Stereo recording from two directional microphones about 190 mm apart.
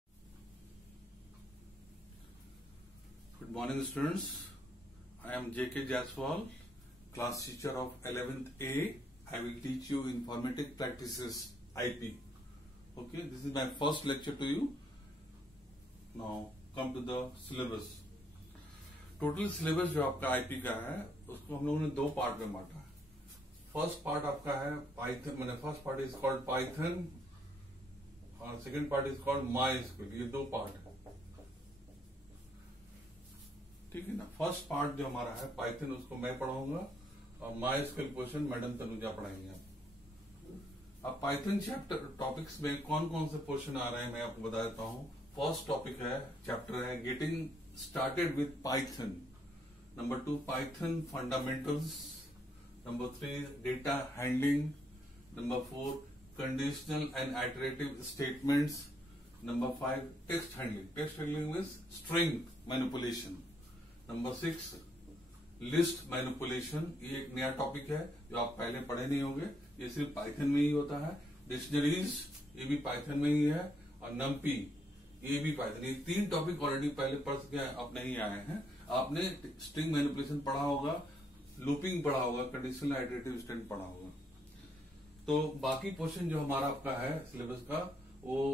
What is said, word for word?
Good morning students, I am J K Jaiswal, class teacher of eleventh A. I will teach you informatic practices I P. Okay, this is my first lecture to you. Now come to the syllabus. Total syllabus जो आपका I P का है उसको हम लोगों ने दो part में बांटा है. फर्स्ट पार्ट आपका है पाइथन, मैंने first part is called Python और second part is called MySQL. ये दो पार्ट है, ठीक है ना. फर्स्ट पार्ट जो हमारा है पाइथन उसको मैं पढ़ाऊंगा और माइस्क्यूएल पोर्शन मैडम तनुजा पढ़ाएंगे आप. अब पाइथन चैप्टर टॉपिक्स में कौन कौन से पोर्शन आ रहे हैं मैं आपको बता देता हूँ. फर्स्ट टॉपिक है चैप्टर है getting started with Python. Number two Python fundamentals. Number three data handling. Number four conditional and iterative statements. Number five text handling. Text handling means string manipulation. Number six list manipulation. ये एक नया topic है जो आप पहले पढ़े नहीं होंगे. ये सिर्फ पाइथन में ही होता है. डिक्शनरीज ये भी पाइथन में ही है और नम्पी ये भी पाइथन. ये तीन टॉपिक ऑलरेडी पहले पढ़ के आप नहीं आए हैं. आपने स्ट्रिंग मैनिपुलेशन पढ़ा होगा, लूपिंग पढ़ा होगा, कंडीशनल आइटरेटिव स्टेटमेंट पढ़ा होगा. तो बाकी पोर्शन जो हमारा आपका है सिलेबस का वो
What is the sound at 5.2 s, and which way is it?
Speech, 10° left (ahead or behind).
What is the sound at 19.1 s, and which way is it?
Speech, 10° left (ahead or behind).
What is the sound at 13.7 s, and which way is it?
A man's voice, 25° left (ahead or behind).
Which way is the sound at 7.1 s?
15° left (ahead or behind).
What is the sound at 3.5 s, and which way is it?
Speech, 5° left (ahead or behind).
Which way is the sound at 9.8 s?
20° left (ahead or behind).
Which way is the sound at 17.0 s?
25° left (ahead or behind).